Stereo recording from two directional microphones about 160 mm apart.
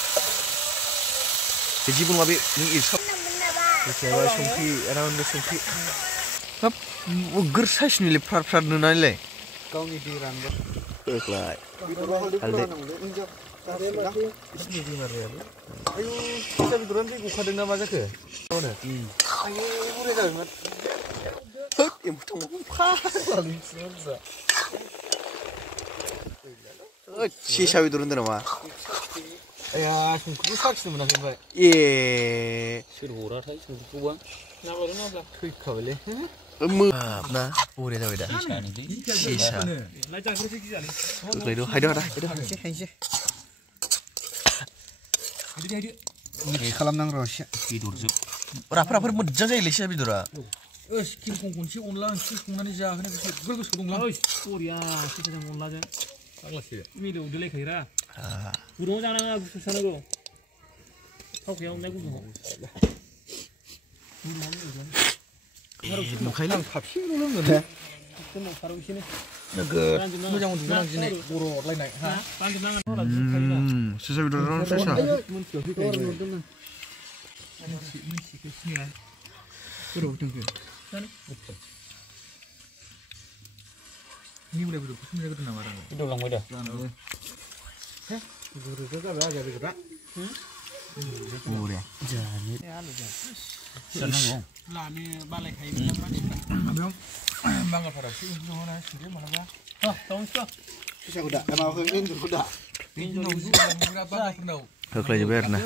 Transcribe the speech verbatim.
बिदि बुङा बे नों इरसाब बेसेबा संख्रि आरामनो संख्रि हाब उग्र साइस निले फ्रार फ्रार नुनानैलाय गावनि दै रानबा देख्लाय हालदै इसनि बिमार आरो आयु फिसा बिदरान दै गखादों ना मा जाखो होनो आयु बुरे जाबायमोन होद एम्फौ थांबाव फाग्लानि फिसा ओद सेसा बिदर होनदों नामा आया संख्रिखौ साखिनो मोनाखै ओमफ्राय ए सोर हराथाय संख्रिखौबा नागारो नाब्ला थैखाबायलै ना बुरे जाबाय दा सेसा हायदो हायदो हायदो हायसे हायसे हायदो हायदो मिक्स खालामनांगौ र' एसे बेदरजों राफोराफोर मोजां जायोलै सेसा बेदरा ओस किमखं खनसे अनला ओंख्रि संनानै जाहोनो गोसो गोसो दंला ओइ बरिया सेसाजों अनलाजों फाग्लासो मिलौदोलायखायोरा गुदुङाव जानाङा गुसु जानांगौ थावखैया अननाय गुदुङाव नुखायोलै आं खाबसेल' लोंगोन दे जोंनाव फारौ एसेनो नोगोद मोजां उन्दुगोन आं दिनै बर' अरलायनाय हा सेसा बेदर सेसा बोराव थांखो निउलाय बेदरखौसो मोनजागोन नामा आरो बेदर लांबाय दा हे गुरुजों जाबाय आजा बेदरा बरिया जानो आलु जा जानांगौ लानो बालायखायो नों मानसिफ्रा बेयाव बांगालफोरासो उन्दुना सिरि मालाबा अ थांसो फैसाखौ दा माबाखौ एन्जरखौ दा एन्जरखौ बिराद बांगालफोरनाव होख्लायजोबबाय आरो ना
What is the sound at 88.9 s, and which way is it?
Speech, 50° right (ahead or behind).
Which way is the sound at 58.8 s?
60° left (ahead or behind).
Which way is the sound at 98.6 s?
60° left (ahead or behind).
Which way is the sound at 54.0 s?
70° left (ahead or behind).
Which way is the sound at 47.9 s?
25° left (ahead or behind).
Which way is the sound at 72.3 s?
60° left (ahead or behind).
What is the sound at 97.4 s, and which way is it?
Speech, 65° left (ahead or behind).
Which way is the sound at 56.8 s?
75° left (ahead or behind).